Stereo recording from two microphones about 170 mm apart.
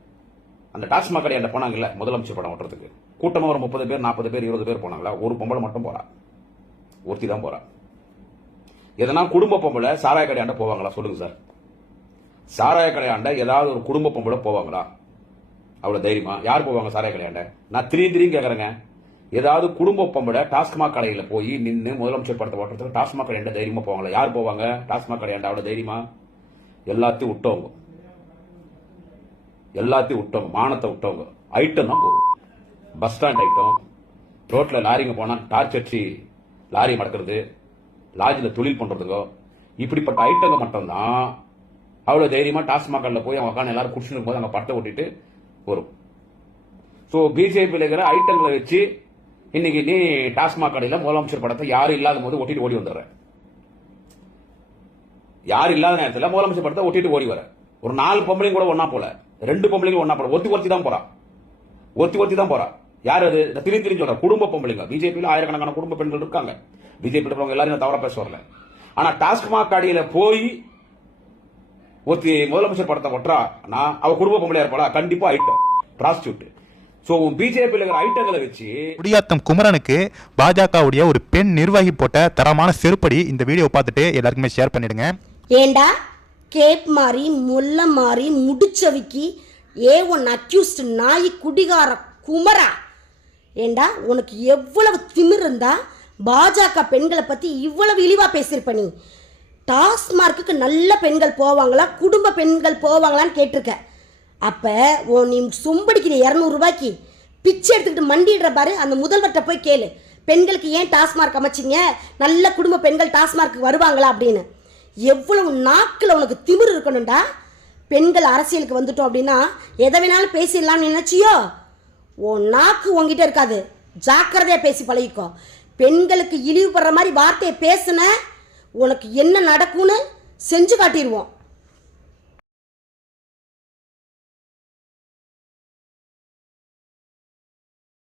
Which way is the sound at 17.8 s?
Centre (ahead or behind).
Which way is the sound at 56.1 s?
15° right (ahead or behind).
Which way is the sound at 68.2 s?
Centre (ahead or behind).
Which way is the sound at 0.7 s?
10° right (ahead or behind).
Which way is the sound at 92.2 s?
35° right (ahead or behind).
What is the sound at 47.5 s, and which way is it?
Speech, 10° right (ahead or behind).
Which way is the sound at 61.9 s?
Centre (ahead or behind).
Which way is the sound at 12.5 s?
10° right (ahead or behind).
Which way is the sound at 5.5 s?
Centre (ahead or behind).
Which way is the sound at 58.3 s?
10° right (ahead or behind).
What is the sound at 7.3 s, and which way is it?
Speech, centre (ahead or behind).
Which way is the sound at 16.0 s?
10° right (ahead or behind).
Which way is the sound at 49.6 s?
10° right (ahead or behind).